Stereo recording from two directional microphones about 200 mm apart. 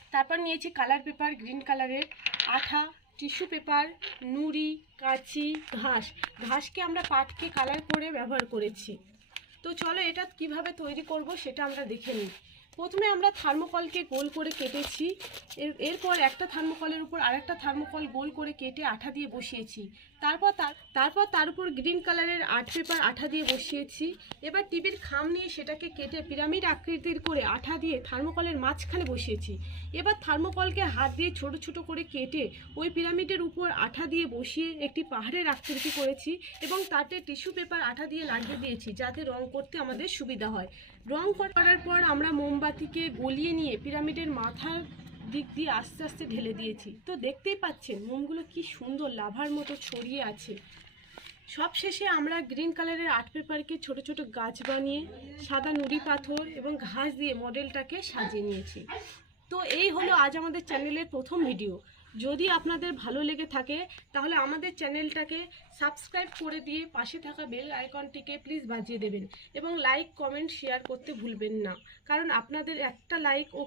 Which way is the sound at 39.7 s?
45° right (ahead or behind).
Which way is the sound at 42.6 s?
40° right (ahead or behind).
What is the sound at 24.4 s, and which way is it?
Speech, 55° right (ahead or behind).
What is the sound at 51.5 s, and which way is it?
A woman's voice, 55° right (ahead or behind).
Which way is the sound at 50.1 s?
50° right (ahead or behind).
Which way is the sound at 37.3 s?
55° right (ahead or behind).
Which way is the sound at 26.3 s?
45° right (ahead or behind).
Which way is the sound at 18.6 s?
45° right (ahead or behind).